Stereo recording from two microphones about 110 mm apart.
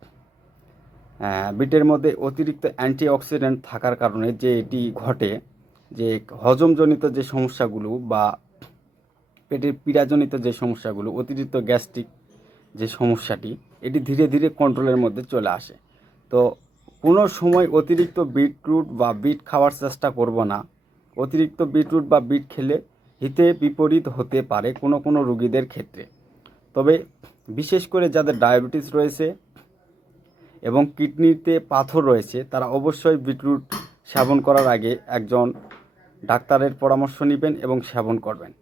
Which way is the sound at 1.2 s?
20° left (ahead or behind).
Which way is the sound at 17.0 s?
25° left (ahead or behind).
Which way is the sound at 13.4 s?
45° right (ahead or behind).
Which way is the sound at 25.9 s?
20° left (ahead or behind).